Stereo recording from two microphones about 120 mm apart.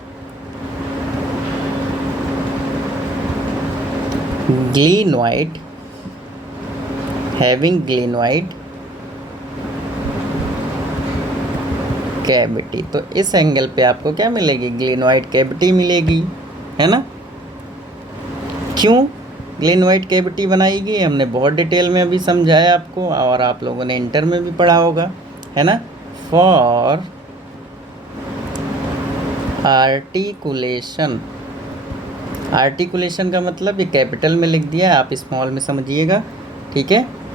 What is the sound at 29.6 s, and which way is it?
Speech, 35° right (ahead or behind).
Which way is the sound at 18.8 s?
40° right (ahead or behind).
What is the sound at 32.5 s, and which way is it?
Speech, 35° right (ahead or behind).